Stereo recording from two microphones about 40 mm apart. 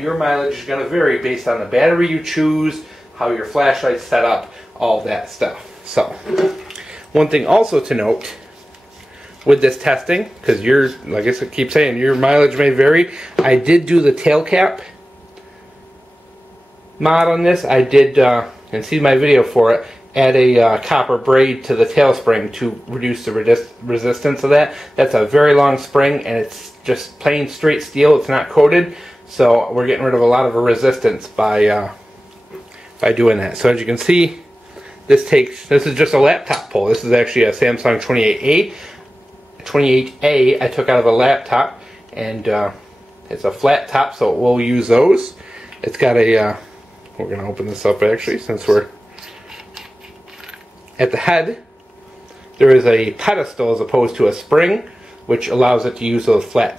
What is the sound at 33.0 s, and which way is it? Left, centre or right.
Speech, centre.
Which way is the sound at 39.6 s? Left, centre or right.
Centre.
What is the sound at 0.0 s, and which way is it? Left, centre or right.
Speech, centre.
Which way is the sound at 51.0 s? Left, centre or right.
Centre.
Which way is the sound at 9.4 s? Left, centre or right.
Centre.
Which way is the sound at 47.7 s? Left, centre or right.
Centre.